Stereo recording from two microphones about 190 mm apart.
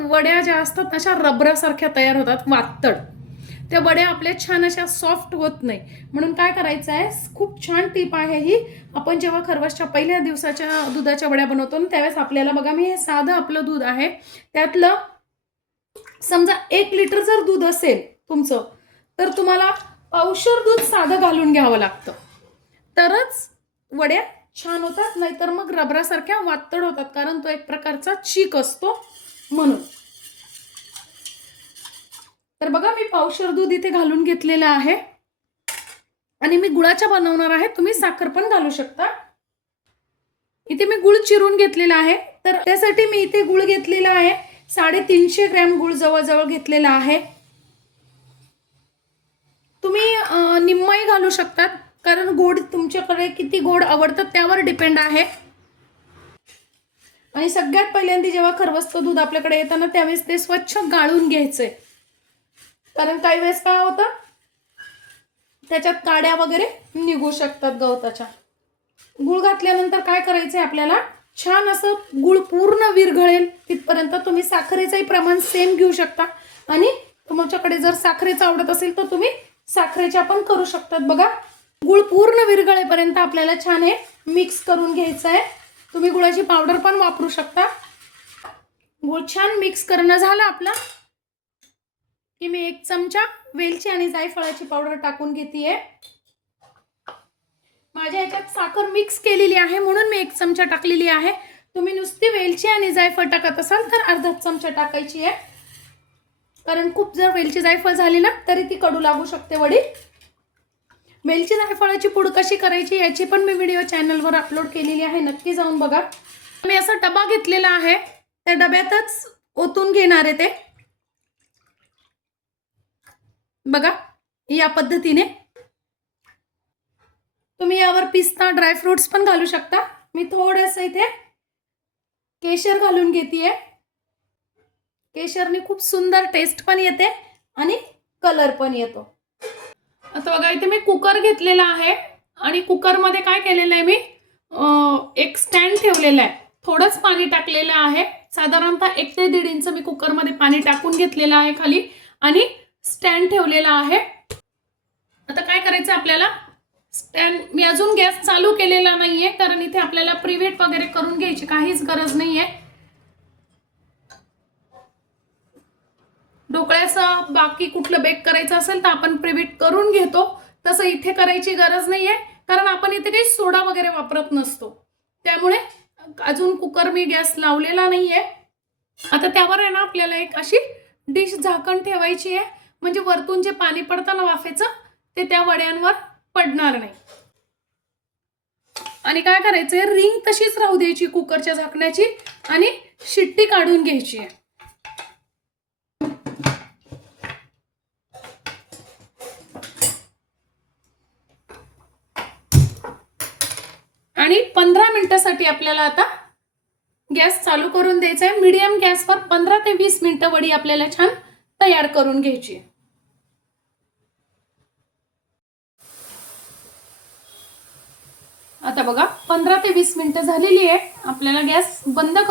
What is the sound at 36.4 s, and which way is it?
A woman's voice, 50° left (ahead or behind).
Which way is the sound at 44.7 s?
55° left (ahead or behind).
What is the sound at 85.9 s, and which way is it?
A woman's voice, 45° left (ahead or behind).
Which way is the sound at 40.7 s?
60° left (ahead or behind).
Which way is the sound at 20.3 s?
35° left (ahead or behind).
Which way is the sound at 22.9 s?
60° left (ahead or behind).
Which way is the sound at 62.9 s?
40° left (ahead or behind).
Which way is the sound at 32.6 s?
50° left (ahead or behind).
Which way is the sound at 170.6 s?
50° right (ahead or behind).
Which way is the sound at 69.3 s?
45° left (ahead or behind).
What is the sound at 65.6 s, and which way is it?
A woman's voice, 45° left (ahead or behind).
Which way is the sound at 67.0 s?
45° left (ahead or behind).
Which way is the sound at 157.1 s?
55° right (ahead or behind).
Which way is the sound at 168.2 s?
55° right (ahead or behind).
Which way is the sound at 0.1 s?
55° left (ahead or behind).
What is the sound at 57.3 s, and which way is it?
A woman's voice, 45° left (ahead or behind).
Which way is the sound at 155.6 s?
55° right (ahead or behind).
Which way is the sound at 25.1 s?
40° left (ahead or behind).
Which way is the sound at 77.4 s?
45° left (ahead or behind).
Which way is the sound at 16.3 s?
50° left (ahead or behind).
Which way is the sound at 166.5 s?
60° right (ahead or behind).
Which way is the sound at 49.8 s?
40° left (ahead or behind).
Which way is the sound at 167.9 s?
40° right (ahead or behind).